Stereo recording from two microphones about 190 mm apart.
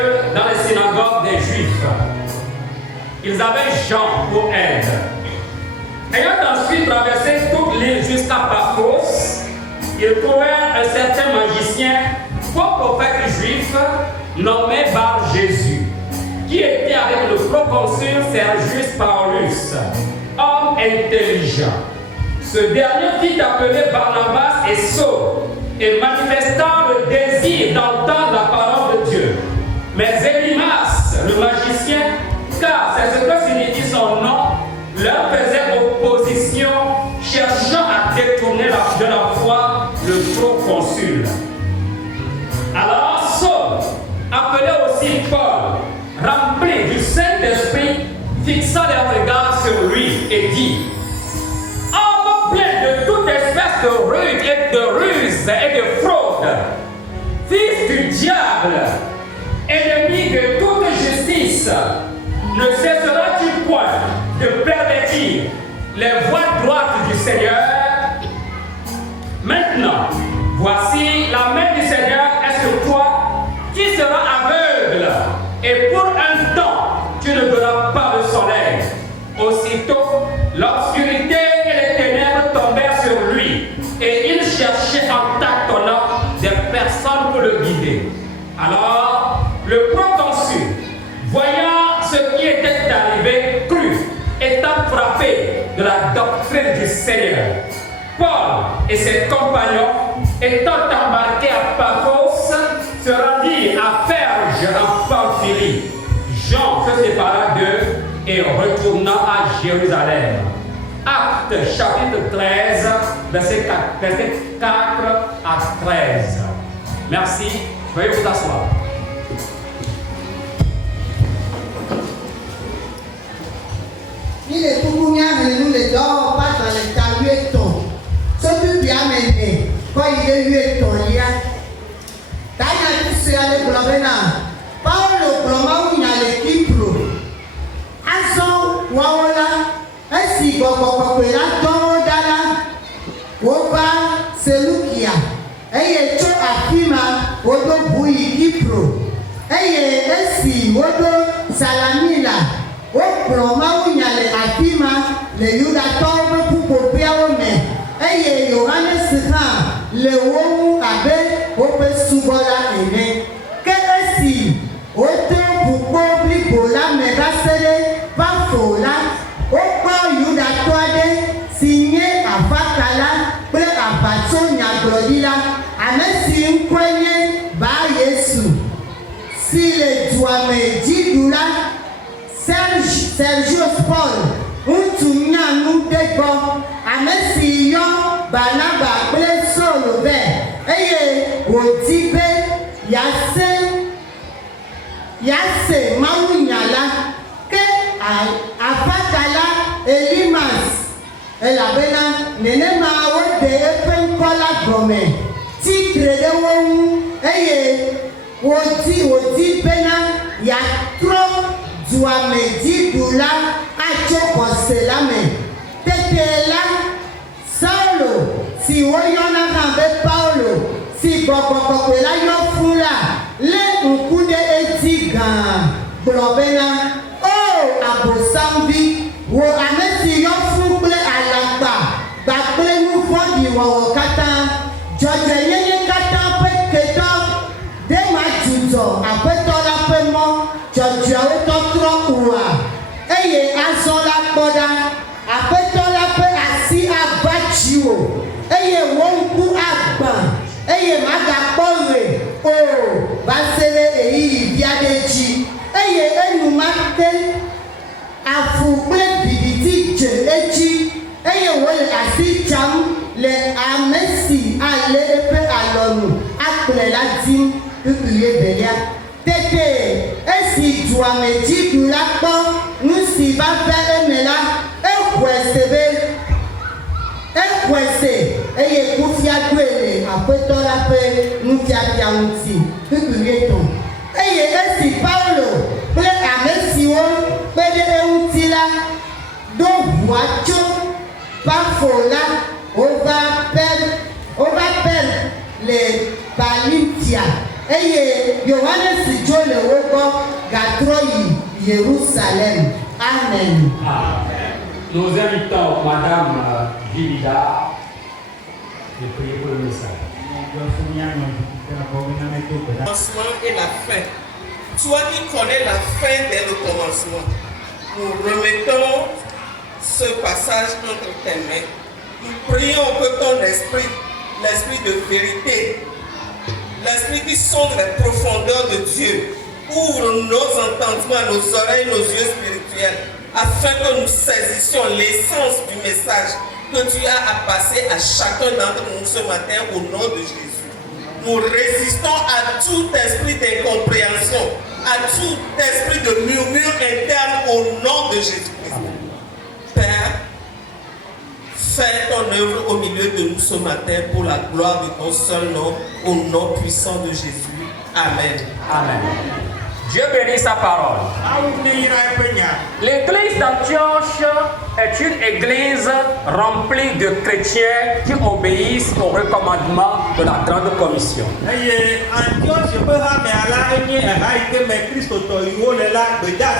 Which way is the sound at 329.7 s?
30° left (ahead or behind).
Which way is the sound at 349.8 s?
25° left (ahead or behind).